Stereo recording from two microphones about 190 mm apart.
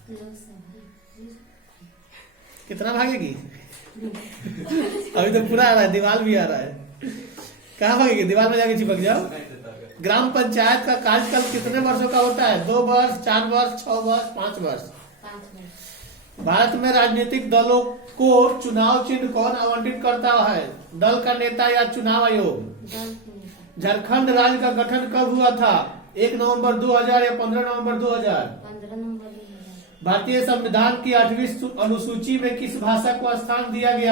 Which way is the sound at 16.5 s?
60° right (ahead or behind).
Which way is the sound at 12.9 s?
60° right (ahead or behind).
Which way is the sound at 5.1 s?
55° right (ahead or behind).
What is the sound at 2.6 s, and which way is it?
Speech, 55° right (ahead or behind).